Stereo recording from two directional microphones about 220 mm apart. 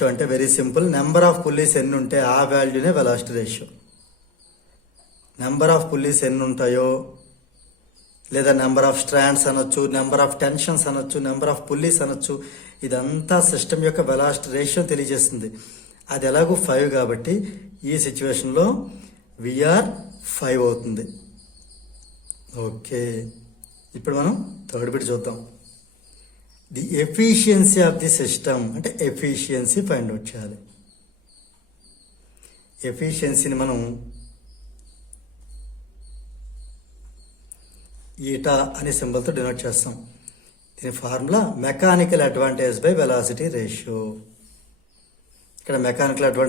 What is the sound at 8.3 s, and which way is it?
A man's voice, 50° left (ahead or behind).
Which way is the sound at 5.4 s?
50° left (ahead or behind).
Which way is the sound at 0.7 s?
50° left (ahead or behind).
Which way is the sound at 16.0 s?
50° left (ahead or behind).